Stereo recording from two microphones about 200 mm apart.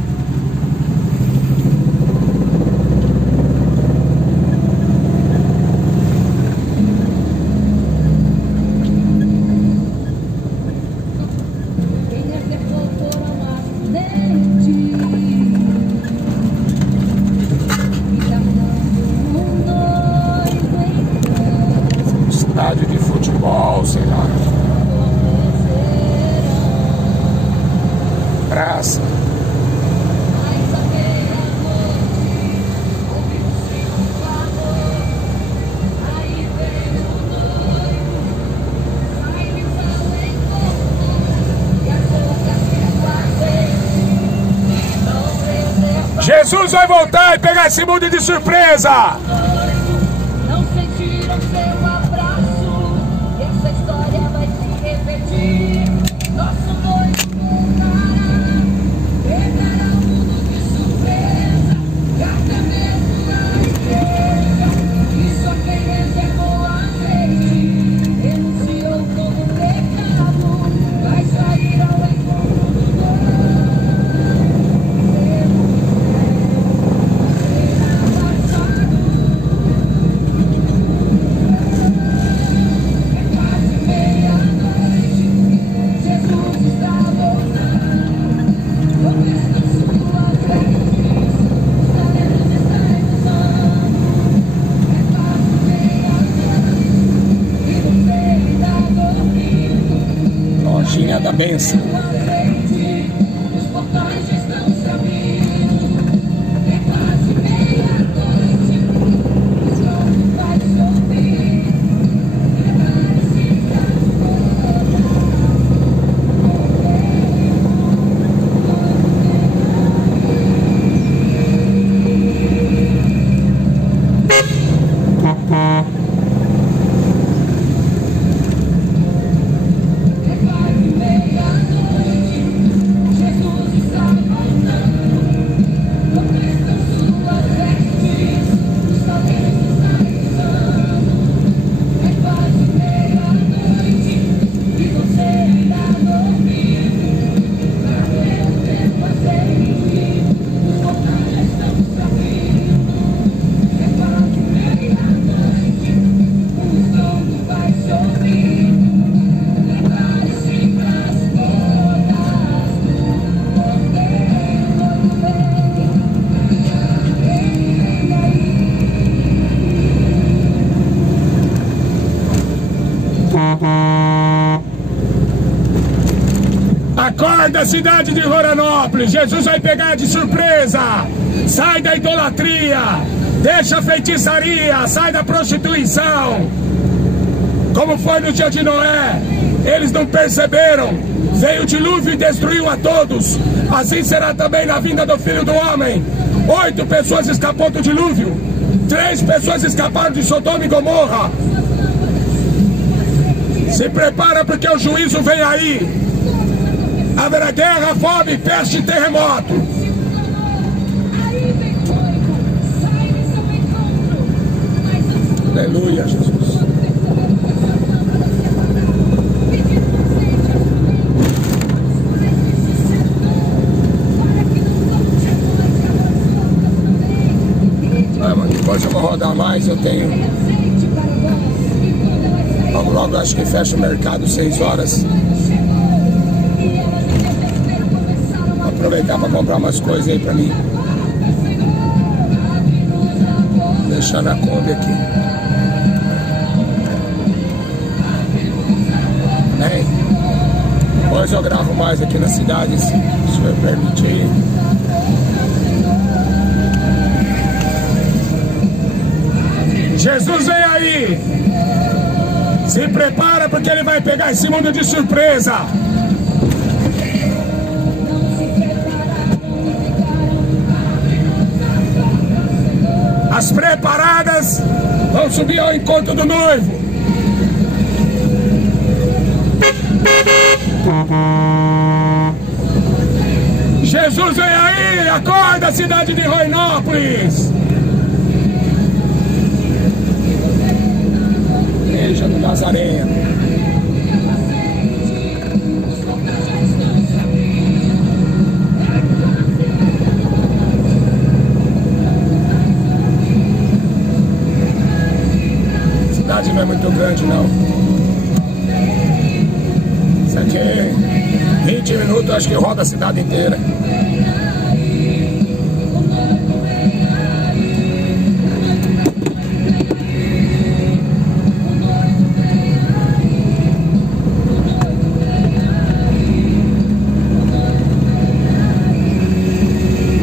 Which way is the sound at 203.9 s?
20° right (ahead or behind).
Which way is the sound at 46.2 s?
10° right (ahead or behind).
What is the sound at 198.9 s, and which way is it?
A man's voice, 20° right (ahead or behind).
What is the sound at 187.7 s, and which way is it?
A man's voice, 25° right (ahead or behind).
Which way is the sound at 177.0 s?
25° right (ahead or behind).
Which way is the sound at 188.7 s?
20° right (ahead or behind).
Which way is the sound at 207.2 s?
20° right (ahead or behind).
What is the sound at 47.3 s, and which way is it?
A man's voice, 15° right (ahead or behind).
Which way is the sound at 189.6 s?
20° right (ahead or behind).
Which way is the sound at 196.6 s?
25° right (ahead or behind).